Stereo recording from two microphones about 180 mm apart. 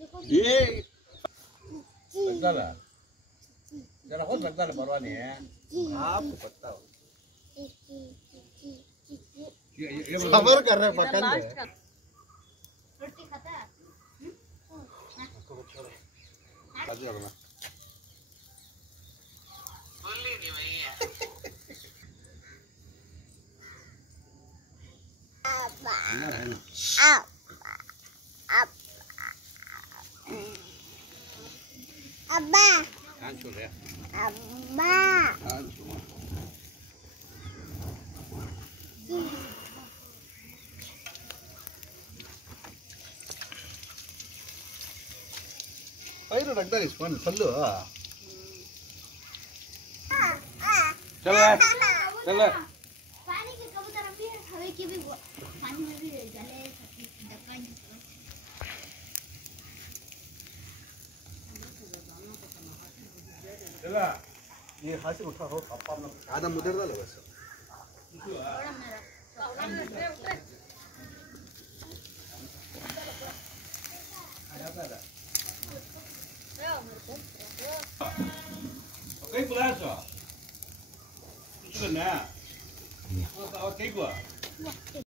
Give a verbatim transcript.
Eh, betul. Jangan kau betul baruan ya. Apa betul? Sabar karena makan ya. Roti खाता? Aku छोड़े. काजी होगा ना. बोली नहीं भैया. Apa? Apa? Apa? Abba. Hancur ya. Abba. Hancur. Ayo nak dah respon, selalu ah. Cakap, cakap. पानी के कबूतर भी हवा की भी पानी में भी जले धक्का नहीं चला ये हाथ से उठा हो पापा ने आधा मुदर डालो बस थोड़ा मेरा थोड़ा मेरा उठे आया दादा okay पुलास itu na oke gua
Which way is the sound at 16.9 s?
40° left (ahead or behind).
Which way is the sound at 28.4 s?
25° right (ahead or behind).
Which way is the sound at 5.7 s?
45° right (ahead or behind).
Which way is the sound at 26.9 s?
20° right (ahead or behind).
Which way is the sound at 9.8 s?
45° right (ahead or behind).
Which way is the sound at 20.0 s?
30° right (ahead or behind).